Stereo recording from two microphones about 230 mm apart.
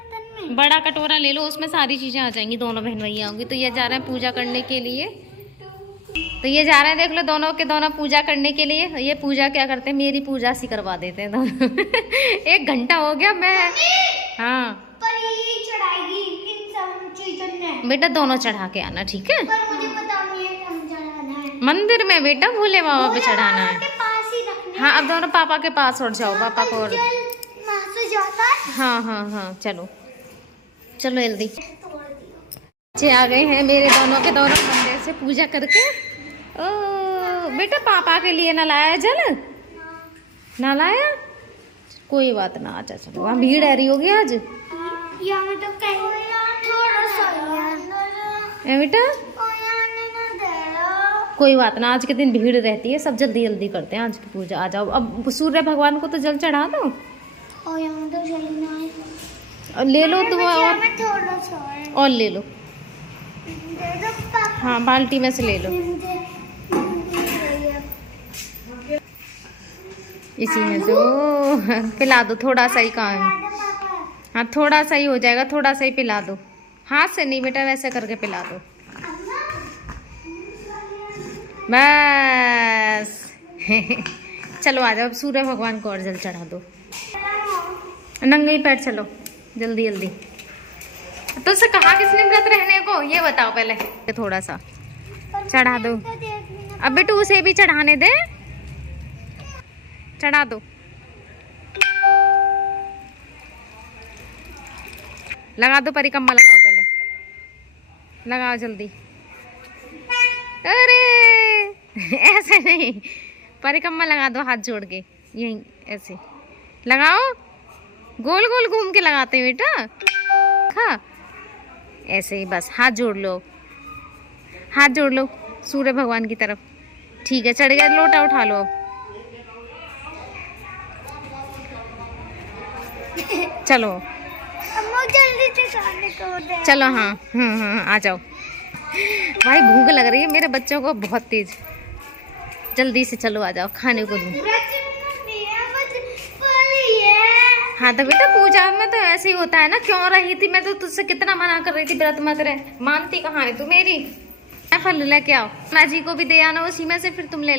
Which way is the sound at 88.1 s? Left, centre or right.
Centre.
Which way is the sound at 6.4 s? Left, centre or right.
Centre.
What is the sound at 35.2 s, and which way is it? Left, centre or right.
A woman's voice, centre.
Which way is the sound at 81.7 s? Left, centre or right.
Centre.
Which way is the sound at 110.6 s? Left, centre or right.
Centre.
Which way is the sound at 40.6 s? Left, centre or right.
Centre.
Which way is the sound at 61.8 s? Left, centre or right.
Centre.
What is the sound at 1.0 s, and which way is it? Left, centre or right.
A woman's voice, centre.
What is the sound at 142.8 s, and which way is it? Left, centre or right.
A woman's voice, centre.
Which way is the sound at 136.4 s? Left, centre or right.
Centre.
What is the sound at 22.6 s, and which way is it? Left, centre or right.
A child's voice, centre.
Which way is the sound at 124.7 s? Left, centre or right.
Centre.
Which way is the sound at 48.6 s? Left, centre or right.
Centre.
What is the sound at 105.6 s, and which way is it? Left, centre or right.
Speech, centre.